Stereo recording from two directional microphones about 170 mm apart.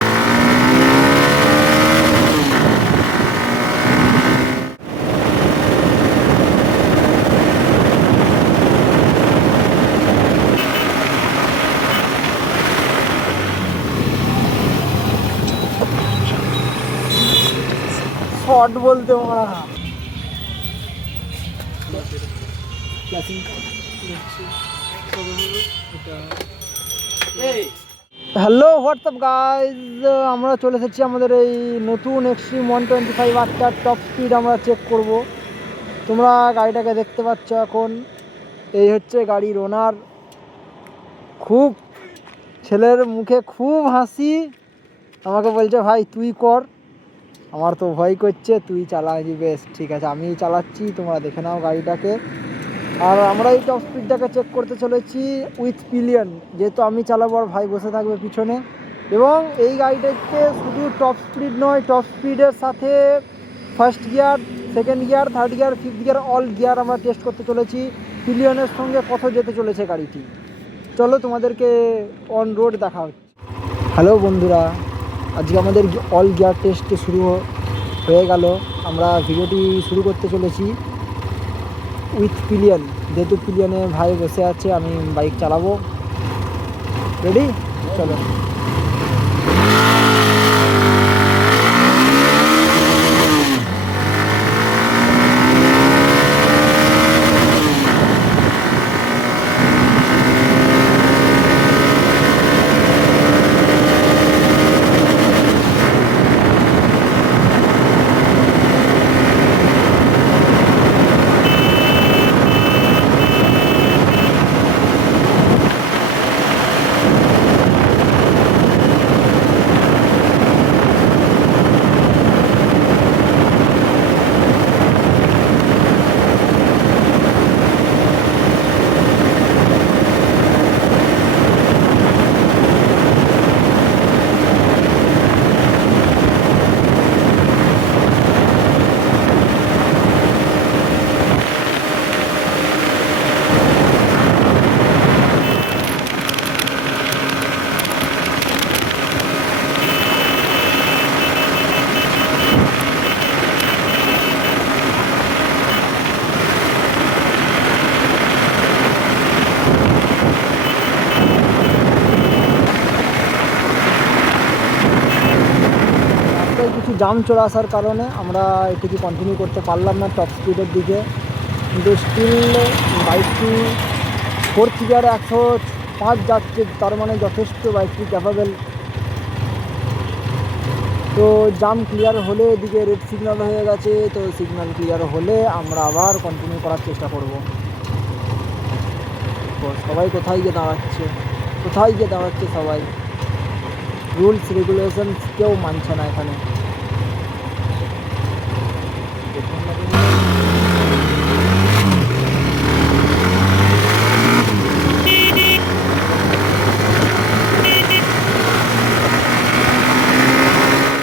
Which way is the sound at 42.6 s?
Centre (ahead or behind).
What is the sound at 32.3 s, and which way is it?
Speech, 90° left.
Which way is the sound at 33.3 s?
Centre (ahead or behind).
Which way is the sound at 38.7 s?
Centre (ahead or behind).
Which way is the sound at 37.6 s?
20° right (ahead or behind).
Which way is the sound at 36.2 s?
Centre (ahead or behind).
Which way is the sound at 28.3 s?
Centre (ahead or behind).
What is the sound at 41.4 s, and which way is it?
Speech, 5° left (ahead or behind).